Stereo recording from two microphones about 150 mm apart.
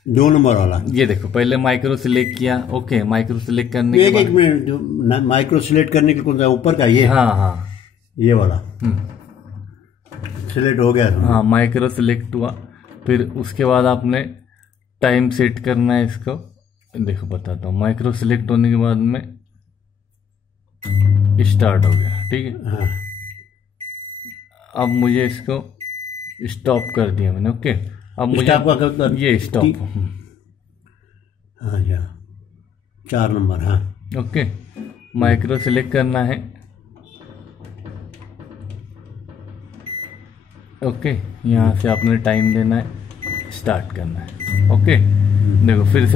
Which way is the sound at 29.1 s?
5° left (ahead or behind).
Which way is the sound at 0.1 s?
55° left (ahead or behind).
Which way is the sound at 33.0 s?
55° left (ahead or behind).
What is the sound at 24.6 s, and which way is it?
Speech, 5° left (ahead or behind).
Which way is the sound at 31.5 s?
55° left (ahead or behind).